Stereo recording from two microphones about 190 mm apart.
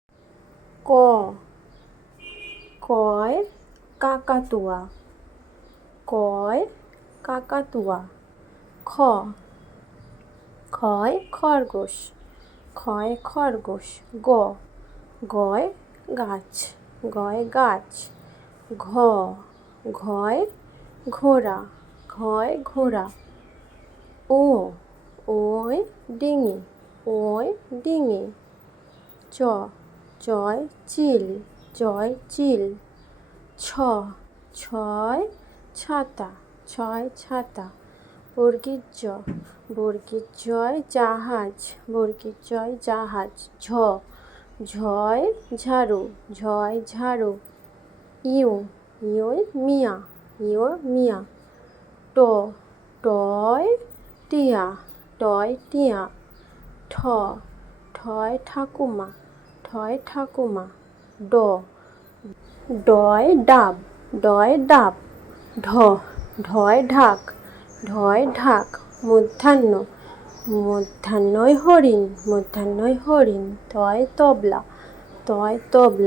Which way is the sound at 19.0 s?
10° right (ahead or behind).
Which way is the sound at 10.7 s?
5° right (ahead or behind).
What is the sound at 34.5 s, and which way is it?
Speech, 15° left (ahead or behind).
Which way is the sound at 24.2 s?
5° right (ahead or behind).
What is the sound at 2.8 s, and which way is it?
A woman's voice, 10° right (ahead or behind).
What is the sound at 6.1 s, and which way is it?
A woman's voice, 10° right (ahead or behind).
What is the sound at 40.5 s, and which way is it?
Speech, 10° right (ahead or behind).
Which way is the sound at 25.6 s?
10° right (ahead or behind).